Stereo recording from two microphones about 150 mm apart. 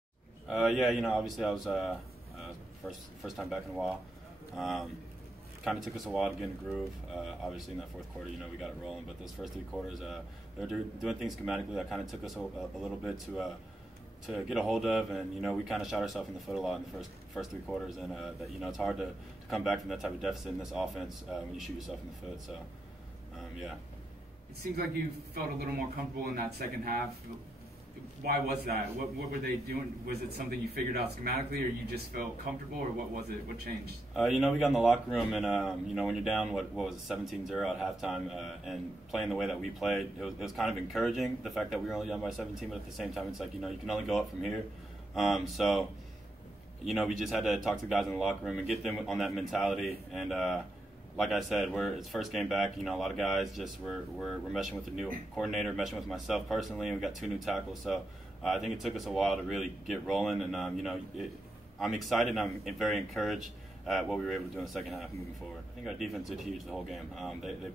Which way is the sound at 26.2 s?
85° right.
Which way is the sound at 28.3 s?
90° right.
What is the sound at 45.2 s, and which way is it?
Speech, centre (ahead or behind).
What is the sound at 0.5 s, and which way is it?
Speech, 5° right (ahead or behind).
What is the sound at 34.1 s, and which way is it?
Speech, centre (ahead or behind).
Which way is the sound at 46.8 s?
Centre (ahead or behind).